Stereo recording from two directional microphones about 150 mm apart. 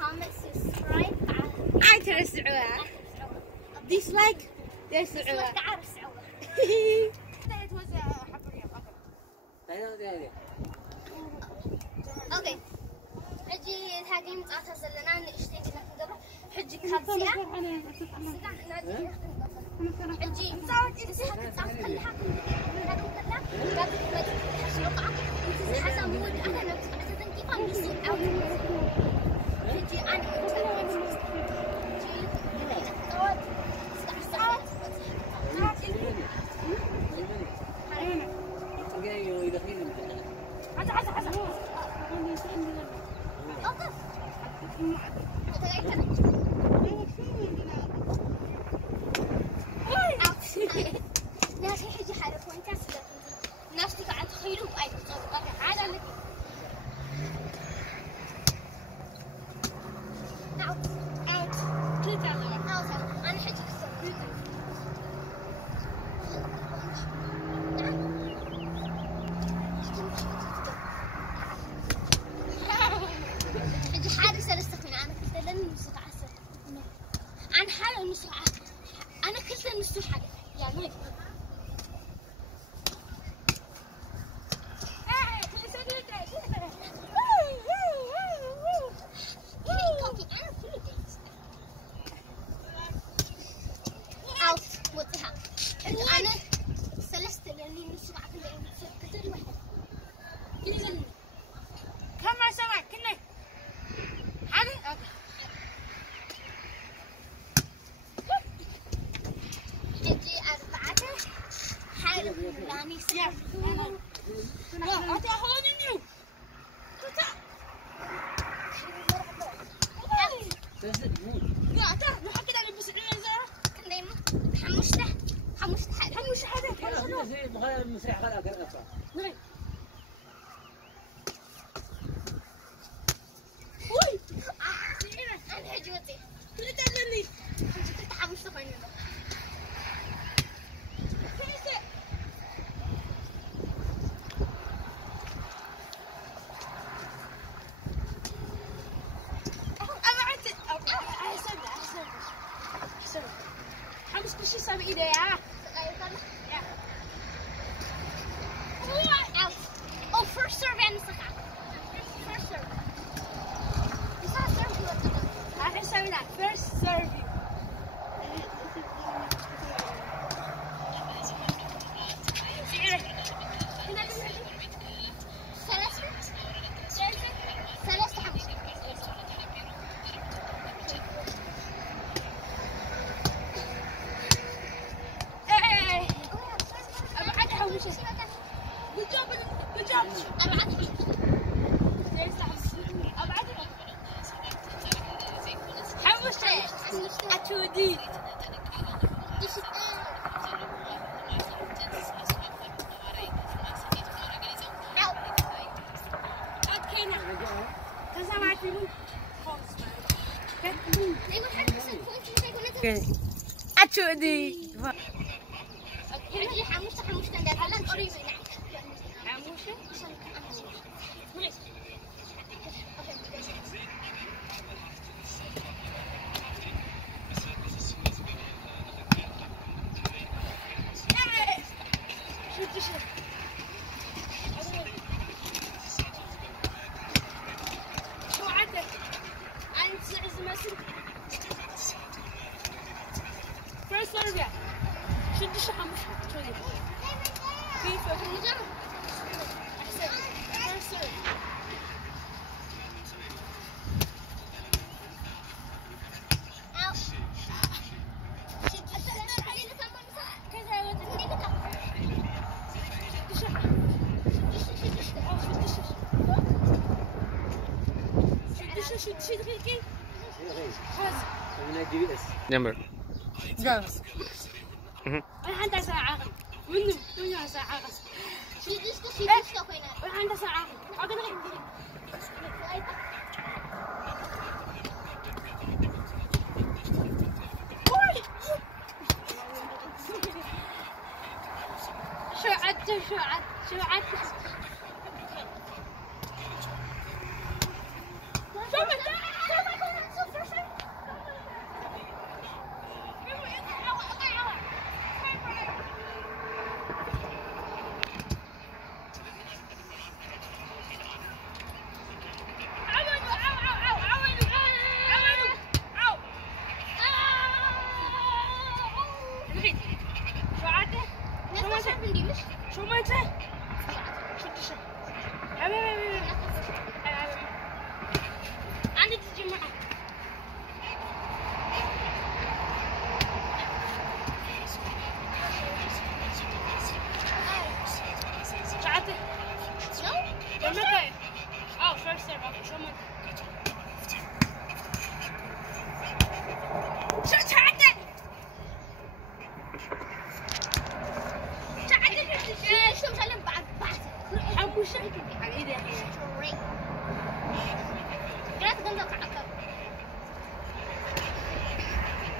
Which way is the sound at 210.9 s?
90° right.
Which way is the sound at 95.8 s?
10° right (ahead or behind).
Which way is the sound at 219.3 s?
20° left (ahead or behind).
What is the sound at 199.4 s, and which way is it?
Vehicle, 25° right (ahead or behind).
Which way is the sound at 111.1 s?
90° left.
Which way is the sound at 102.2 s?
15° left (ahead or behind).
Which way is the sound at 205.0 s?
25° right (ahead or behind).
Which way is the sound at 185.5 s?
10° left (ahead or behind).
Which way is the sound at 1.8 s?
50° right (ahead or behind).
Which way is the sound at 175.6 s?
30° right (ahead or behind).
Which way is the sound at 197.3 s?
20° left (ahead or behind).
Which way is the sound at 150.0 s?
15° left (ahead or behind).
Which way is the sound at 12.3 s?
25° right (ahead or behind).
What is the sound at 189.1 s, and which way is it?
Music, 25° left (ahead or behind).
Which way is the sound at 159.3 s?
30° right (ahead or behind).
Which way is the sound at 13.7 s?
25° right (ahead or behind).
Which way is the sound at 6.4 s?
50° right (ahead or behind).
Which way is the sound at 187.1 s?
15° left (ahead or behind).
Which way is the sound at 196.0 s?
15° left (ahead or behind).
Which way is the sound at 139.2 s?
90° right.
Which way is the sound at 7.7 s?
15° left (ahead or behind).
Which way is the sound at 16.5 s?
15° right (ahead or behind).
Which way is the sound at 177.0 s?
45° left (ahead or behind).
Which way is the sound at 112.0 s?
10° right (ahead or behind).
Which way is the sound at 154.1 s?
20° left (ahead or behind).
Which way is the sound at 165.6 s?
15° left (ahead or behind).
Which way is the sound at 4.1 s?
55° right (ahead or behind).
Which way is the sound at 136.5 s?
90° left.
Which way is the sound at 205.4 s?
45° right (ahead or behind).